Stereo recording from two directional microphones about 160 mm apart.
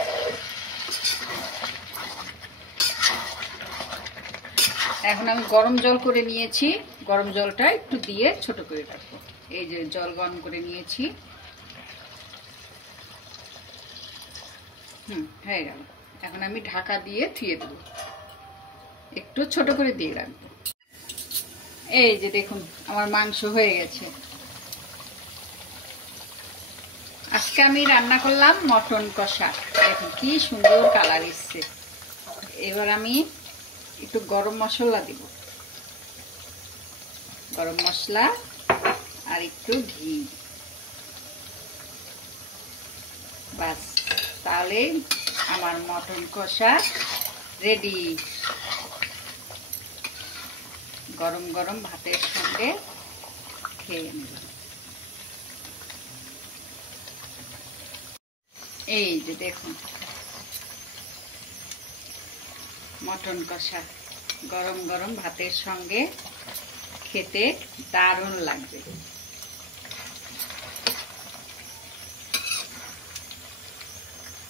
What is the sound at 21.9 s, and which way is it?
A woman's voice, 30° left (ahead or behind).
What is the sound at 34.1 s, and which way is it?
Speech, 40° left (ahead or behind).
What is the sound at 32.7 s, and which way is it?
Speech, 35° left (ahead or behind).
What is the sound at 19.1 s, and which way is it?
Speech, 50° left (ahead or behind).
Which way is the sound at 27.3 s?
45° left (ahead or behind).